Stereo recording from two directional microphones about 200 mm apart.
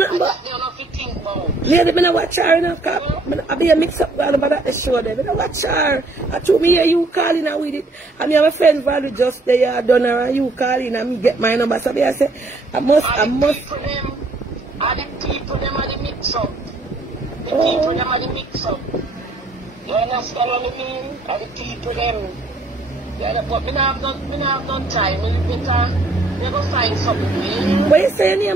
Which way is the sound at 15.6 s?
30° right (ahead or behind).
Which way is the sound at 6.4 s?
10° left (ahead or behind).